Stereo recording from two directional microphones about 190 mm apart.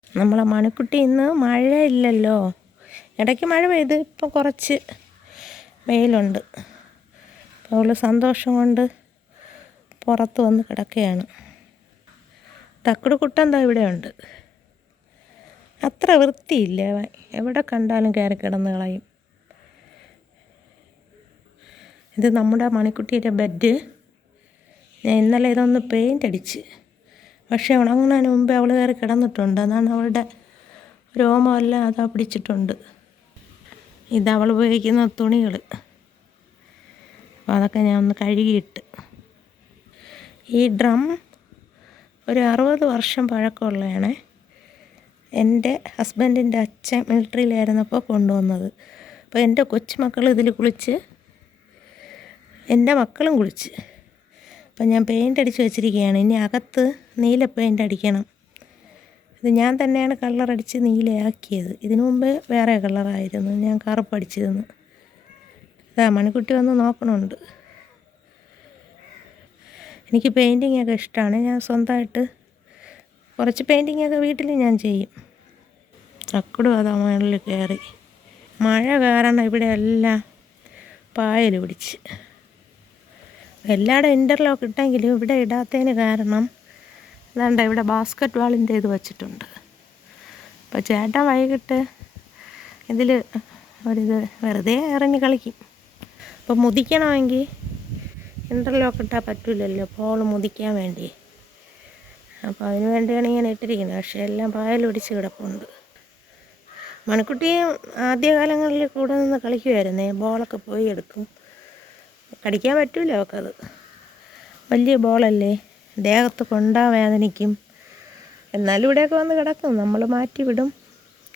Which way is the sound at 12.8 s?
5° left (ahead or behind).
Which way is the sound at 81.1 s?
5° right (ahead or behind).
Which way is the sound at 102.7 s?
5° right (ahead or behind).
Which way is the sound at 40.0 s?
Centre (ahead or behind).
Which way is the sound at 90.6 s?
Centre (ahead or behind).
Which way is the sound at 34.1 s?
Centre (ahead or behind).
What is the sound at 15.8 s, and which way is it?
A woman's voice, centre (ahead or behind).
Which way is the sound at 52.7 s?
5° right (ahead or behind).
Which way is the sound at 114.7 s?
Centre (ahead or behind).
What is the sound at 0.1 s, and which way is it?
Speech, centre (ahead or behind).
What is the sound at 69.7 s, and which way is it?
Speech, centre (ahead or behind).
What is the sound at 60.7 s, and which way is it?
Speech, centre (ahead or behind).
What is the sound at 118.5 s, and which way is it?
Speech, 20° right (ahead or behind).